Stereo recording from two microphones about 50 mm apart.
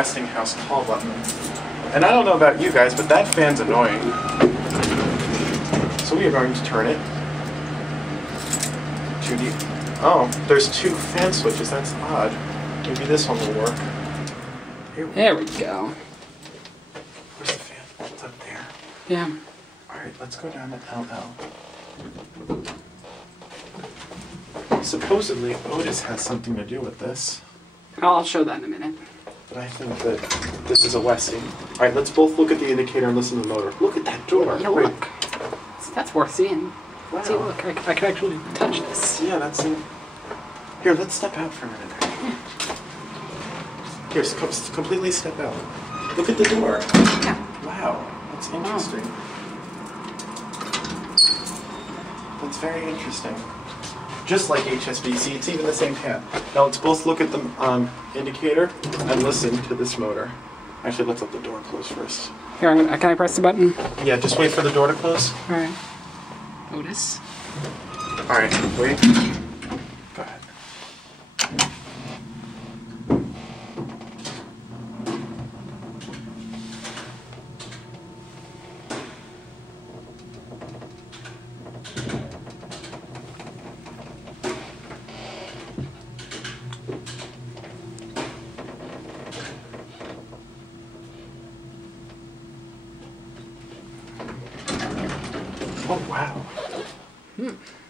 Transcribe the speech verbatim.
Westinghouse call button. And I don't know about you guys, but that fan's annoying. So we are going to turn it to the... Oh, there's two fan switches. That's odd. Maybe this one will work. Here we there we go. Where's the fan? It's up there. Yeah. Alright, let's go down to L L. Supposedly, Otis has something to do with this. I'll show that in a minute. But I think that this is a Westie. Alright, let's both look at the indicator and listen to the motor. Look at that door. Yeah, look. Wait. That's worth seeing. Wow. See, look, I, I can actually touch this. Yeah, that's it. Here, let's step out for a minute. Yeah. Here, so completely step out. Look at the door. Yeah. Wow, that's interesting. Wow. That's very interesting. Just like H S B C, it's even the same pan. Now let's both look at the um, indicator and listen to this motor. Actually, let's let the door close first. Here, I'm gonna, can I press the button? Yeah, just wait for the door to close. Alright. Otis. Alright, wait. Go ahead. Oh, wow. Hmm.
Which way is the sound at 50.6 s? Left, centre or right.
Centre.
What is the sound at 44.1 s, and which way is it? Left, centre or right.
Speech, centre.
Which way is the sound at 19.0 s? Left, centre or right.
Centre.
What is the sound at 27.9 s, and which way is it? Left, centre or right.
Speech, centre.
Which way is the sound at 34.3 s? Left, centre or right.
Centre.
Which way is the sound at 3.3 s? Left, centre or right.
Centre.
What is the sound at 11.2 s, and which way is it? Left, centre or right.
Speech, centre.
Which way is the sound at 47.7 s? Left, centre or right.
Centre.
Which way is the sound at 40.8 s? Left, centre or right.
Left.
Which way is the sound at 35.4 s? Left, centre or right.
Centre.